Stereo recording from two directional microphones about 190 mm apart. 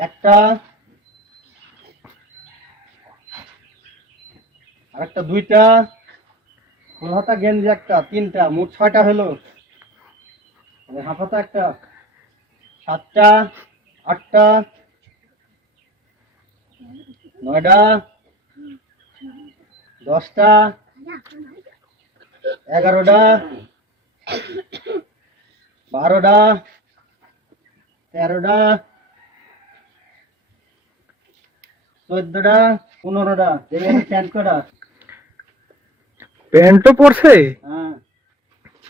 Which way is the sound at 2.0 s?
5° right (ahead or behind).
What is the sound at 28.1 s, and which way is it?
Speech, 55° right (ahead or behind).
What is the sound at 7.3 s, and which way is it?
Speech, 45° right (ahead or behind).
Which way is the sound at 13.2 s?
55° right (ahead or behind).